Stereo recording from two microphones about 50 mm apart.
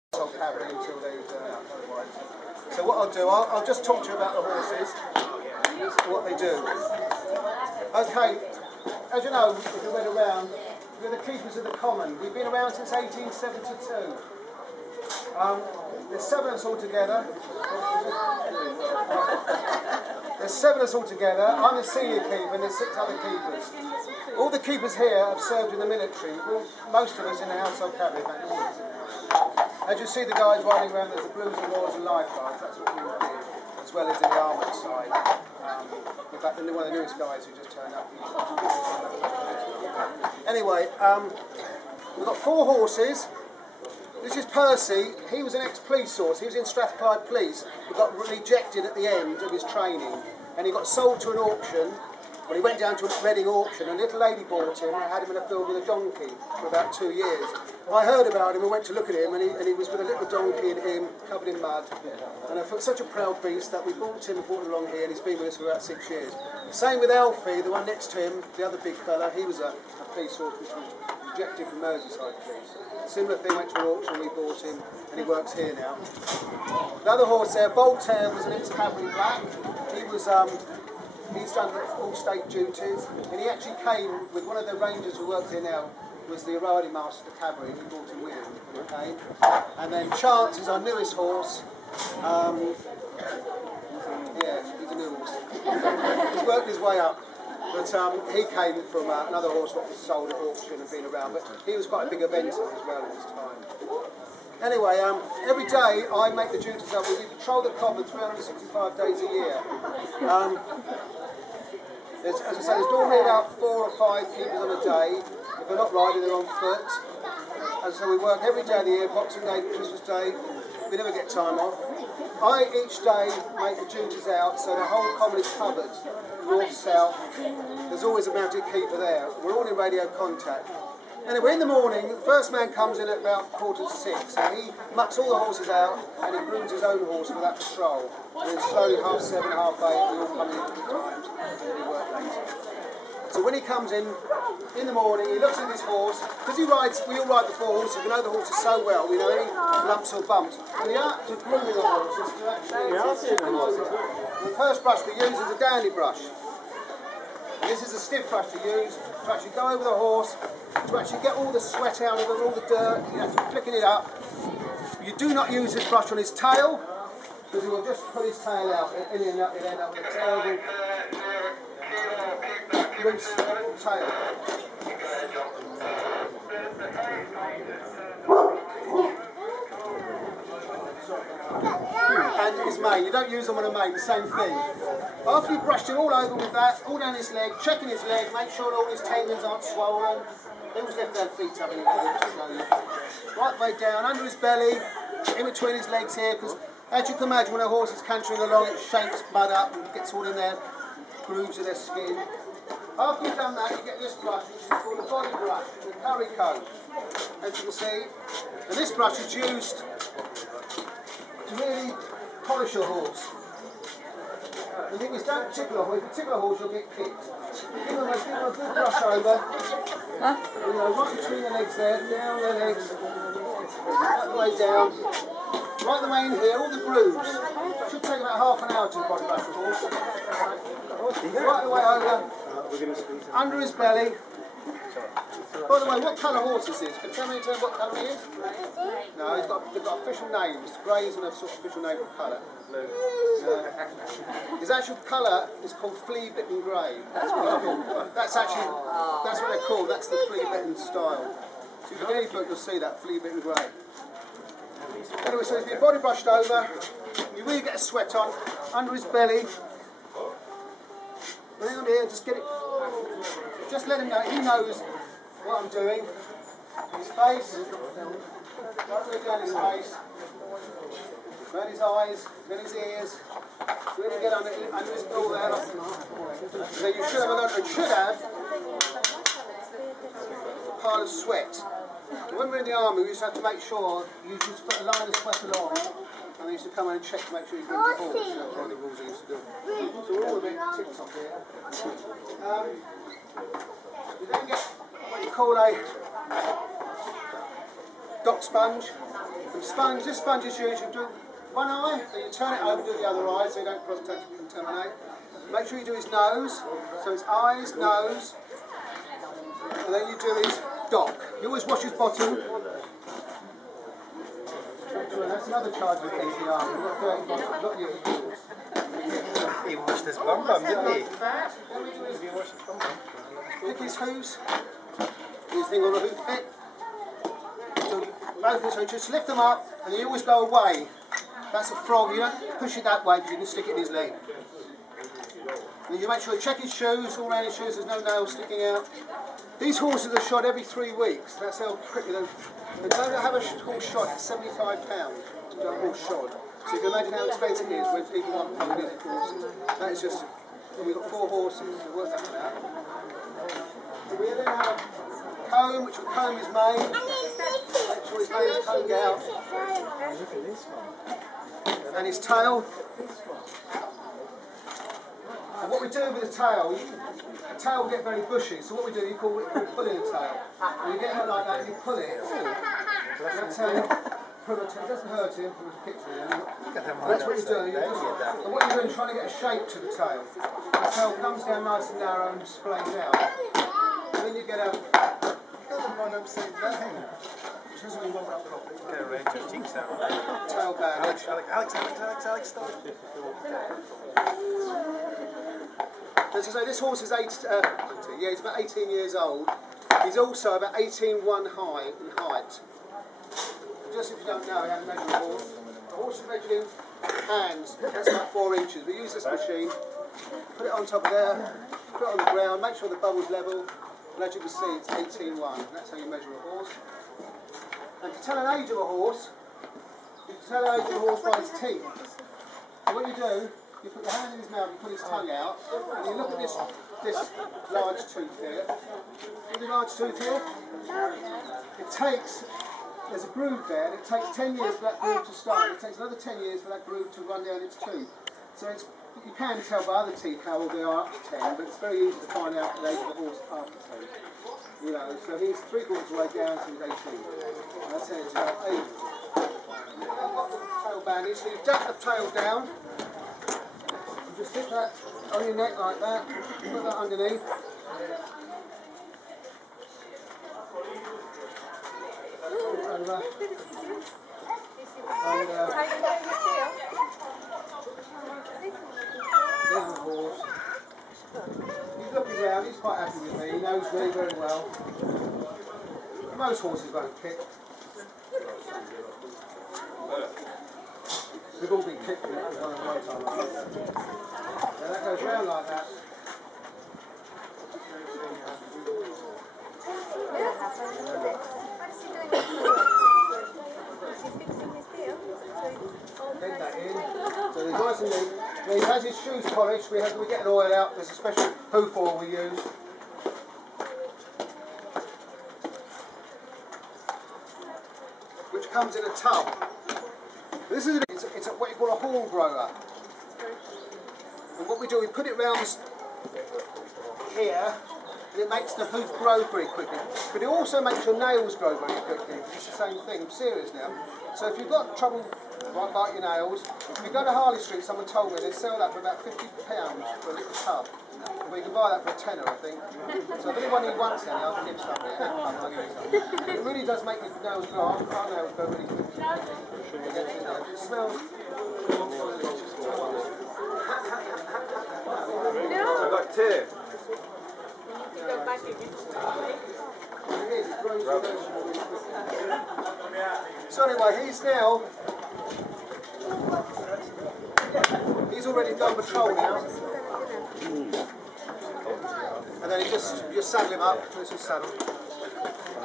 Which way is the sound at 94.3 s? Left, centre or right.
Centre.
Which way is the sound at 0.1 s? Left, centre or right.
Centre.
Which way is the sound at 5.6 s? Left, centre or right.
Centre.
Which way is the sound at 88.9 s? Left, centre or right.
Centre.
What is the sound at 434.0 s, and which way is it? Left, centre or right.
A man's voice, centre.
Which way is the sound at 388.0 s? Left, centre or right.
Centre.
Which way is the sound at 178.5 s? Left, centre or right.
Centre.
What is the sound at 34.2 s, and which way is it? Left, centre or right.
Speech, centre.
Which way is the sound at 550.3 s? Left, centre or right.
Centre.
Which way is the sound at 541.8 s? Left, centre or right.
Centre.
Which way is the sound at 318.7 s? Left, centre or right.
Centre.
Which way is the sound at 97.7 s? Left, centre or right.
Centre.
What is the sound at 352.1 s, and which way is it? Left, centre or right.
Speech, centre.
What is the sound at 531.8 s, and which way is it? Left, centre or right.
Speech, centre.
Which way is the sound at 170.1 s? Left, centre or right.
Centre.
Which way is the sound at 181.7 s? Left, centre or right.
Centre.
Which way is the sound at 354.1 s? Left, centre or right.
Centre.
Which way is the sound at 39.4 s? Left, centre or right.
Centre.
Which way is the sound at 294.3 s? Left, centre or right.
Centre.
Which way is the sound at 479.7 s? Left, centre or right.
Centre.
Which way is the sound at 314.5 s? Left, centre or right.
Centre.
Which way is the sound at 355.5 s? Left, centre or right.
Centre.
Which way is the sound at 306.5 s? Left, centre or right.
Centre.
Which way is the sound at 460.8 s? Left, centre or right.
Centre.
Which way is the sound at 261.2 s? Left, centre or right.
Centre.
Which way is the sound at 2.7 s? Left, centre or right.
Centre.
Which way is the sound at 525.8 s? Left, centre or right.
Centre.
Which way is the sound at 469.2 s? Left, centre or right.
Centre.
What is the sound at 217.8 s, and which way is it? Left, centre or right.
Speech, centre.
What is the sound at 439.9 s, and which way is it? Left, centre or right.
A man's voice, centre.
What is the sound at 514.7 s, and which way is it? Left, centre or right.
Speech, centre.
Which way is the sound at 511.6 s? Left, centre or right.
Centre.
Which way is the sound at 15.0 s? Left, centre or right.
Centre.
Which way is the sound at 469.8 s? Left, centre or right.
Centre.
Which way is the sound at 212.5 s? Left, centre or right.
Centre.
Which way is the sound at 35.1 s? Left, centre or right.
Left.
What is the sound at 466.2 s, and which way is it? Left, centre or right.
Speech, left.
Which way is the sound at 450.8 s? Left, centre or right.
Centre.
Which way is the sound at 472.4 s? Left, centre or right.
Centre.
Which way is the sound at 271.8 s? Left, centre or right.
Centre.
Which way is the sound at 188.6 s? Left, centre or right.
Centre.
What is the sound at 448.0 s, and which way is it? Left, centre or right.
Speech, centre.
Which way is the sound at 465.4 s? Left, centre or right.
Centre.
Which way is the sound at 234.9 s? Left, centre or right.
Centre.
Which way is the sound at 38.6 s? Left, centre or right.
Centre.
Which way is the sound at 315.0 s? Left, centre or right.
Centre.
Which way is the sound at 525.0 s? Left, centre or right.
Centre.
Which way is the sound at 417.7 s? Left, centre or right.
Centre.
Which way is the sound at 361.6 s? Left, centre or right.
Centre.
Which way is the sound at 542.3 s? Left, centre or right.
Centre.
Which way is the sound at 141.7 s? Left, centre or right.
Centre.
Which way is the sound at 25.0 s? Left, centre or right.
Centre.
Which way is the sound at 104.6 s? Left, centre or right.
Centre.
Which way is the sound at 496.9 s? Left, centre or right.
Centre.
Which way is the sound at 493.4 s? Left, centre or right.
Centre.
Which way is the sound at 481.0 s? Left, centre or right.
Centre.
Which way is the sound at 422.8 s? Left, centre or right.
Centre.